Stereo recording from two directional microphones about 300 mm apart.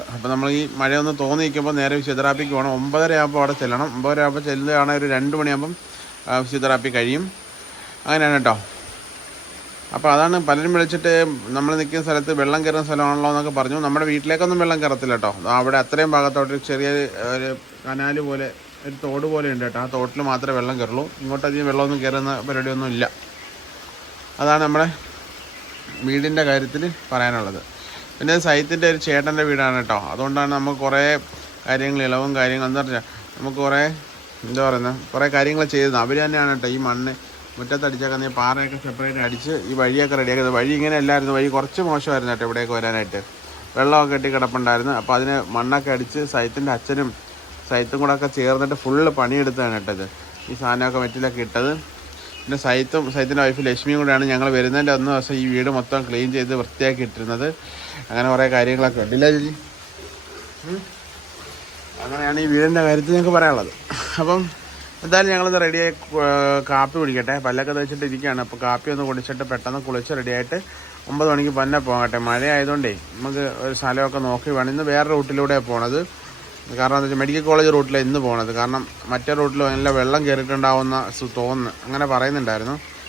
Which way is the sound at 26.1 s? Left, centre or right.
Centre.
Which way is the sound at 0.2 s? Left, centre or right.
Centre.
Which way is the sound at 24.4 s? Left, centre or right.
Centre.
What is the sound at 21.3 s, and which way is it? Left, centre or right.
A man's voice, centre.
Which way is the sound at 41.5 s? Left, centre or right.
Centre.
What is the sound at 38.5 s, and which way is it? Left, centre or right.
A man's voice, left.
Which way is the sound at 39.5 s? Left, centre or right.
Centre.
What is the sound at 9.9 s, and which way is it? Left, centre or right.
A man's voice, centre.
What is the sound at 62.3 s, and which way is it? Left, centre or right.
A man's voice, centre.